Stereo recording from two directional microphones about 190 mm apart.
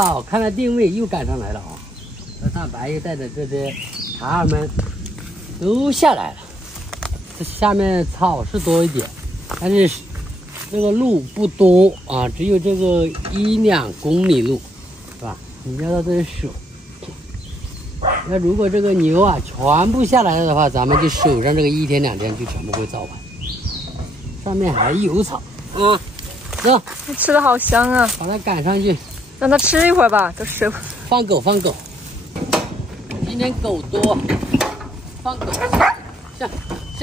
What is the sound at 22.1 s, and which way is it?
Speech, 25° right (ahead or behind).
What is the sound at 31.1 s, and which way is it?
Speech, 55° right (ahead or behind).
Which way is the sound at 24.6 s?
40° right (ahead or behind).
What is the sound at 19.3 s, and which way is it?
Speech, 35° right (ahead or behind).